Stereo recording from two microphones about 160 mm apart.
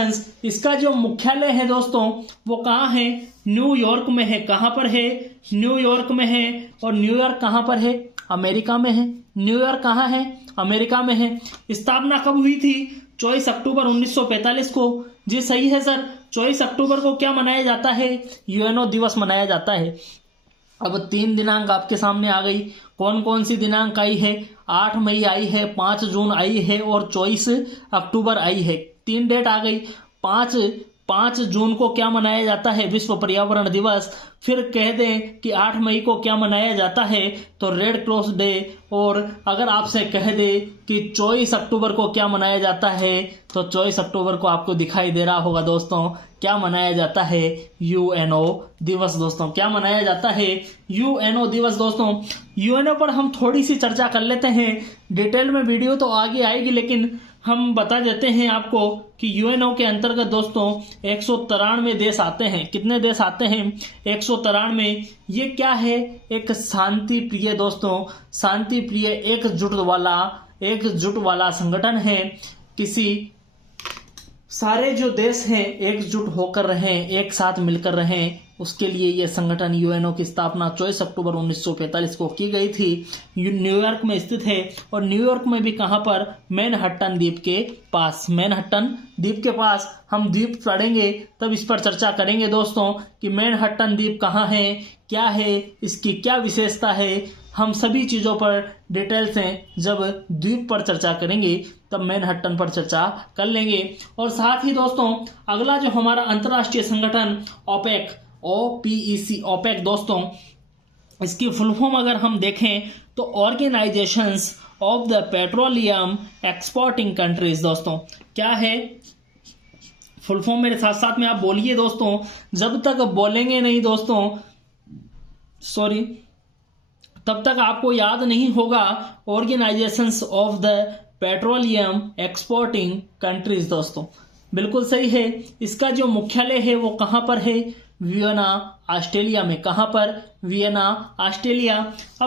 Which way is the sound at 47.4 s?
35° right (ahead or behind).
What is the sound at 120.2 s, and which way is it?
Speech, 50° right (ahead or behind).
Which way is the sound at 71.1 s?
30° right (ahead or behind).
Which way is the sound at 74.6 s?
20° right (ahead or behind).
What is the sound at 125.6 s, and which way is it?
Speech, 40° right (ahead or behind).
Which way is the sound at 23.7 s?
30° right (ahead or behind).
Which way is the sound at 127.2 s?
40° right (ahead or behind).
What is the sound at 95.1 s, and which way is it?
Speech, 30° right (ahead or behind).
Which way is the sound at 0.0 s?
35° right (ahead or behind).